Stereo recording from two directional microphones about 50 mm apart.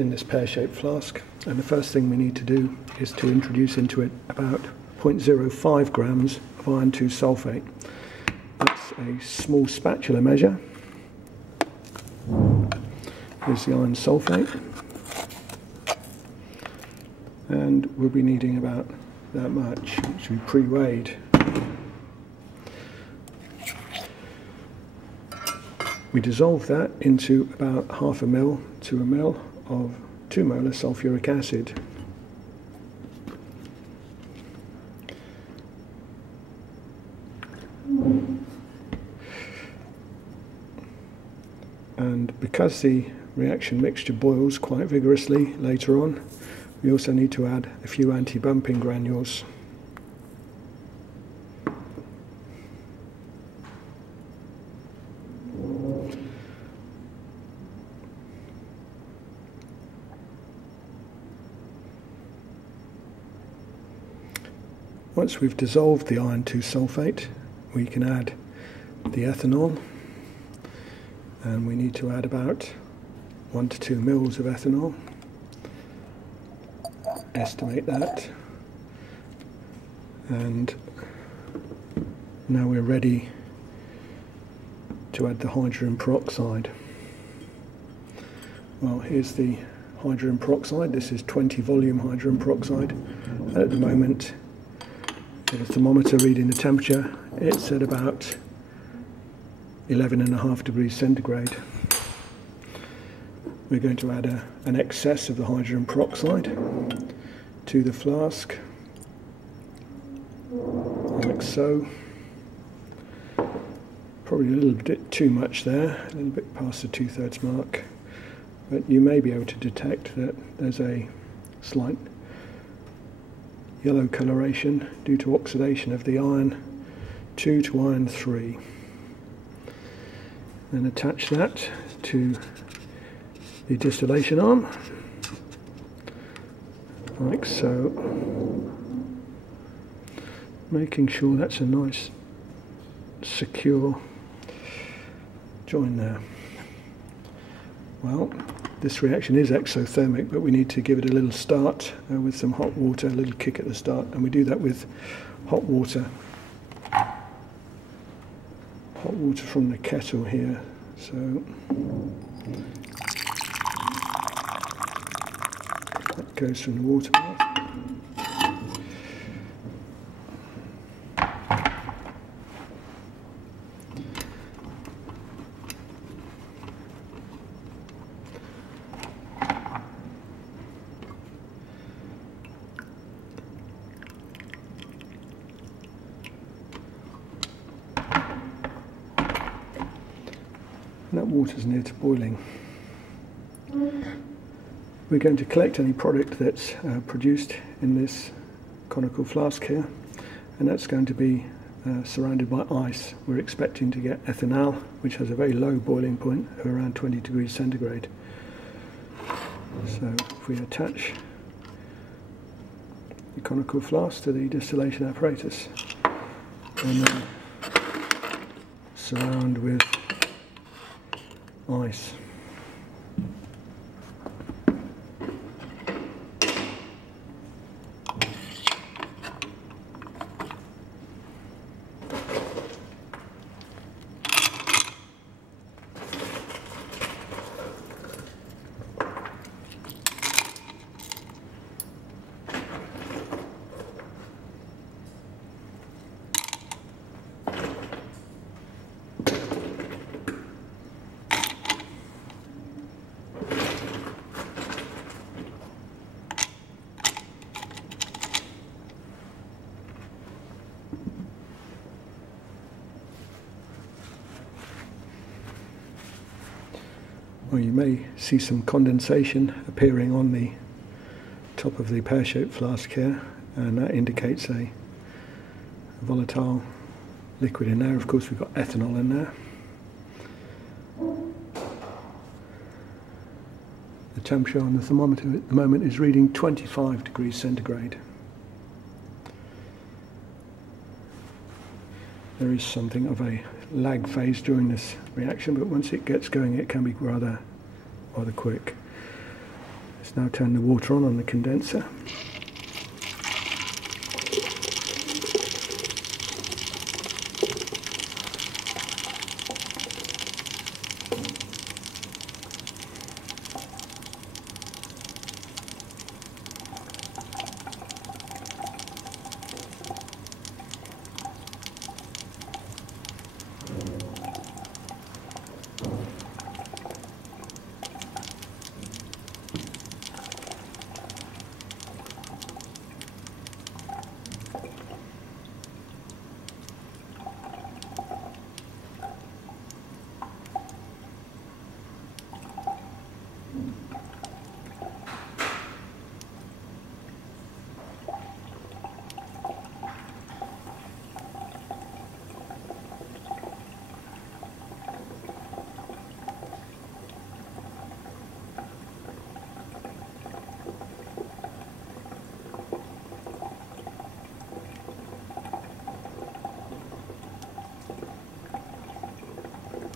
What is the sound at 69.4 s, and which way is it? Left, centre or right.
Speech, centre.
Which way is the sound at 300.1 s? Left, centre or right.
Left.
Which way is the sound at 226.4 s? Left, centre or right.
Left.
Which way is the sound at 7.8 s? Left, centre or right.
Centre.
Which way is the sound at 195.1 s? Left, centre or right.
Centre.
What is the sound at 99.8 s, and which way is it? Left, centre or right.
Speech, centre.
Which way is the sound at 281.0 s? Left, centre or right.
Centre.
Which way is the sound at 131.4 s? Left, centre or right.
Left.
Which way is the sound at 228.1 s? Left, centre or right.
Centre.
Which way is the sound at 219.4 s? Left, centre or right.
Left.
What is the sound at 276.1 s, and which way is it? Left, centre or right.
Speech, centre.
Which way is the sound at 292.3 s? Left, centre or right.
Centre.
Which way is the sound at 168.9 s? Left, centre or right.
Centre.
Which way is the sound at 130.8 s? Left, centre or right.
Left.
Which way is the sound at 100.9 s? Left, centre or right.
Left.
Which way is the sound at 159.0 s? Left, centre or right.
Centre.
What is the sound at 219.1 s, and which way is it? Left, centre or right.
Speech, left.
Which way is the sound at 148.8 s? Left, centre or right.
Centre.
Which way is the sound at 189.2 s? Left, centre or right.
Right.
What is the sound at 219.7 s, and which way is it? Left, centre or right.
Cutlery, centre.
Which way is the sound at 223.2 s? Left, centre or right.
Left.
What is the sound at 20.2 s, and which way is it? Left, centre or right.
Speech, right.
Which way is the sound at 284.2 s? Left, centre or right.
Centre.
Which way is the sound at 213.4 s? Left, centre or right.
Left.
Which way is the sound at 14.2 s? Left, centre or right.
Centre.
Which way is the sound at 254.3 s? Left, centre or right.
Left.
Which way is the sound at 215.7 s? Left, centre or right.
Centre.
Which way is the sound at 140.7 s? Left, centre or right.
Left.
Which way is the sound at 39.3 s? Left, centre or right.
Centre.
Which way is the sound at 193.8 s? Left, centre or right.
Centre.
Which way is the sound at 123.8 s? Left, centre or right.
Centre.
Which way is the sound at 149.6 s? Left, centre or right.
Centre.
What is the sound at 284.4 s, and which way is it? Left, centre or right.
Speech, centre.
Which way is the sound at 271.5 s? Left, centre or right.
Centre.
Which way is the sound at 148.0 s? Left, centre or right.
Right.